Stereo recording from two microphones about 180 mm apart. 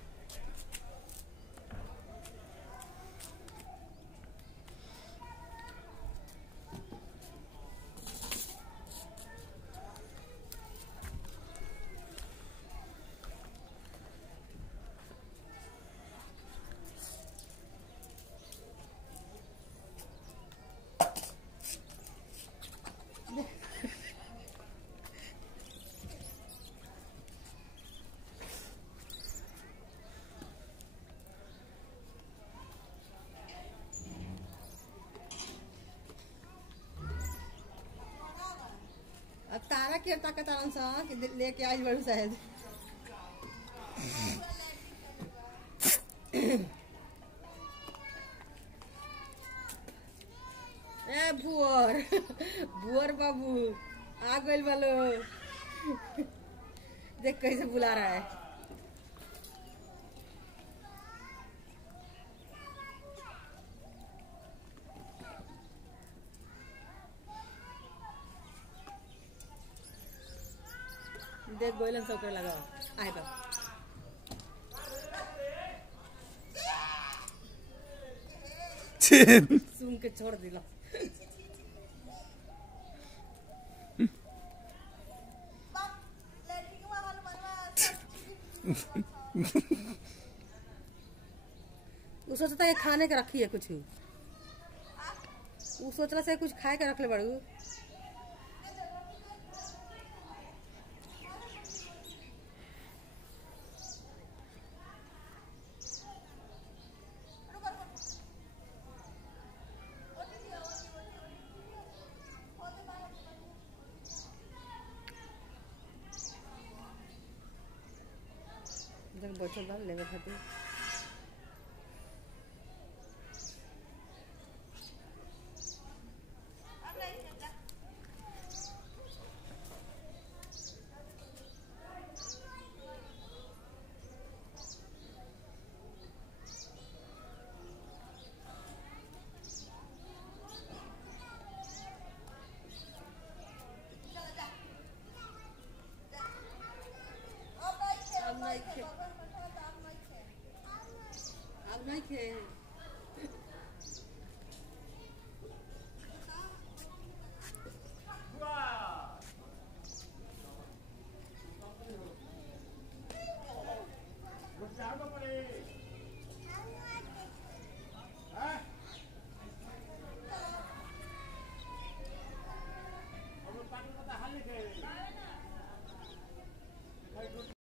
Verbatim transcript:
अब तारा के ताकत आराम से लेके आज बड़ू शायद ए भुअर भुअर बाबू आ गइल बालो देख कैसे बुला रहा है। देख गोइलन सब कर लगा आए बा सुन के छोड़ दिला। वो सोचता है खाने के रखी है कुछ, वो सोचला से कुछ खाए के रख ले बड़ू। बच्चों डाल लेगा खाते नहीं खे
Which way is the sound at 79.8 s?
65° right (ahead or behind).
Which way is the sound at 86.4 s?
20° left (ahead or behind).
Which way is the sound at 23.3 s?
Centre (ahead or behind).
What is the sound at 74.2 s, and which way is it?
Basketball bounce, 20° right (ahead or behind).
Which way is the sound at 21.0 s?
40° left (ahead or behind).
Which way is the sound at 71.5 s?
65° right (ahead or behind).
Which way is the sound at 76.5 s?
20° left (ahead or behind).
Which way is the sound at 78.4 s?
20° left (ahead or behind).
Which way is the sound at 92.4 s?
60° right (ahead or behind).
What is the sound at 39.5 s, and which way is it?
A woman's voice, 70° right (ahead or behind).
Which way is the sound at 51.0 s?
70° right (ahead or behind).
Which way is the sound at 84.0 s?
5° left (ahead or behind).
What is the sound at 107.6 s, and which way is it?
Sheep, 20° left (ahead or behind).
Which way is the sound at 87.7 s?
Centre (ahead or behind).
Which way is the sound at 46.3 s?
70° right (ahead or behind).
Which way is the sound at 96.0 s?
50° right (ahead or behind).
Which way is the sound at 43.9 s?
70° right (ahead or behind).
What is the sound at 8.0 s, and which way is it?
Bird, 30° right (ahead or behind).